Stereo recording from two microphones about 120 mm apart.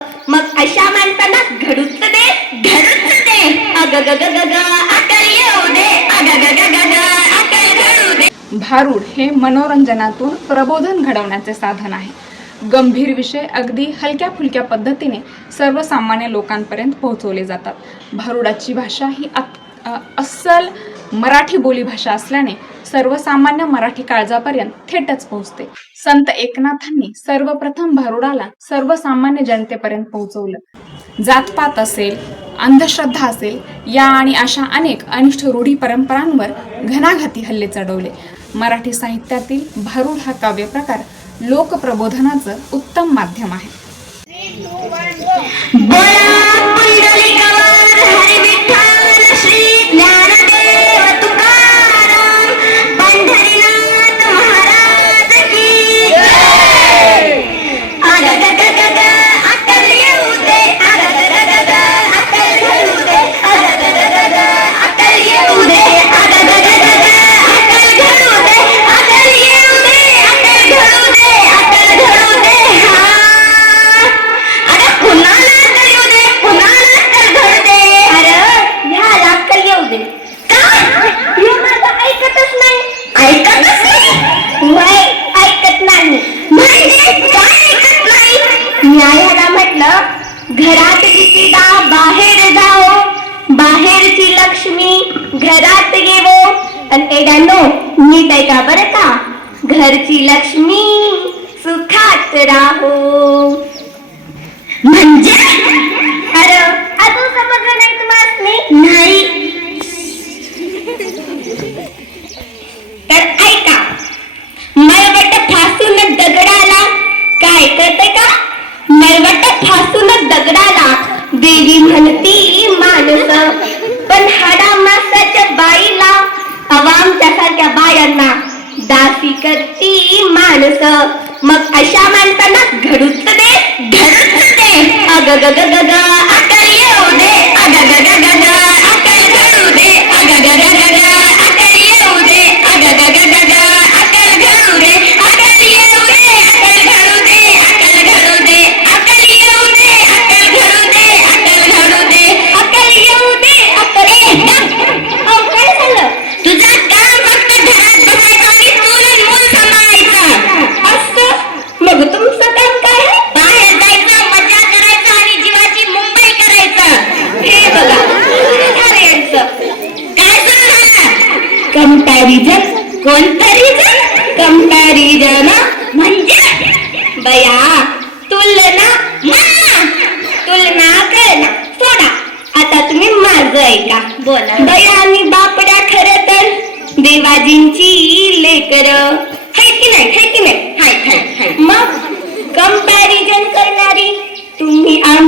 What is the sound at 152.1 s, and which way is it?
Music, 50° left (ahead or behind).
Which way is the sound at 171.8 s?
55° left (ahead or behind).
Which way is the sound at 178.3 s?
55° left (ahead or behind).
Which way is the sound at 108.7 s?
25° left (ahead or behind).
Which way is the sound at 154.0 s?
50° left (ahead or behind).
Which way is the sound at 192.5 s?
55° left (ahead or behind).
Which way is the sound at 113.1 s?
55° left (ahead or behind).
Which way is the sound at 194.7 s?
60° left (ahead or behind).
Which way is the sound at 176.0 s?
55° left (ahead or behind).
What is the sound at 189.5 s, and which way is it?
Chuckle, 55° left (ahead or behind).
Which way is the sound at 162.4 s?
50° left (ahead or behind).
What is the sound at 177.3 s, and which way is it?
Speech, 60° left (ahead or behind).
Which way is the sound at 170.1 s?
55° left (ahead or behind).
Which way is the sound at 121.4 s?
35° left (ahead or behind).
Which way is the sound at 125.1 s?
25° left (ahead or behind).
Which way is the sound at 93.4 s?
30° left (ahead or behind).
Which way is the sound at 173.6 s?
50° left (ahead or behind).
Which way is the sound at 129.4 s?
30° left (ahead or behind).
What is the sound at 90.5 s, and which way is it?
A woman's voice, 30° left (ahead or behind).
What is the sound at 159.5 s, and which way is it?
Children playing, 50° left (ahead or behind).